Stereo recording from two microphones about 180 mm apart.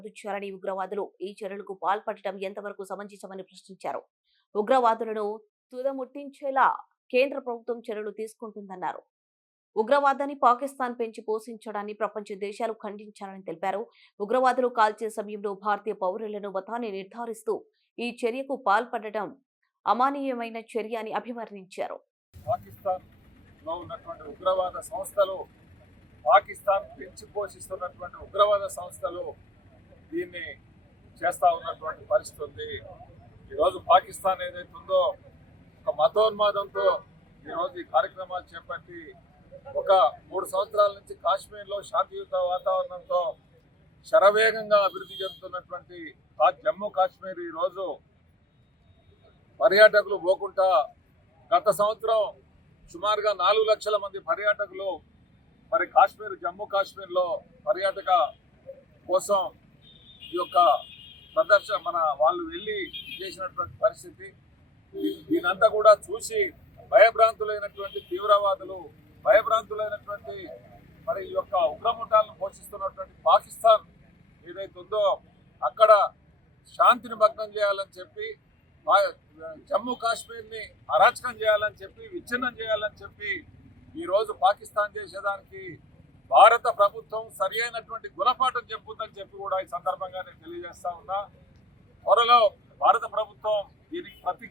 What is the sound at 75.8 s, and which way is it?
A man's voice, 25° right (ahead or behind).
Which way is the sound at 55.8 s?
20° right (ahead or behind).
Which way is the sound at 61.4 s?
25° right (ahead or behind).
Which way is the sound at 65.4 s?
25° right (ahead or behind).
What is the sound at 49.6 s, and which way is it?
A man's voice, 25° right (ahead or behind).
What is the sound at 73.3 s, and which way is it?
A man's voice, 25° right (ahead or behind).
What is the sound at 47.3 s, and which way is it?
Speech, 20° right (ahead or behind).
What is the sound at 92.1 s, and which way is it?
A man's voice, 30° right (ahead or behind).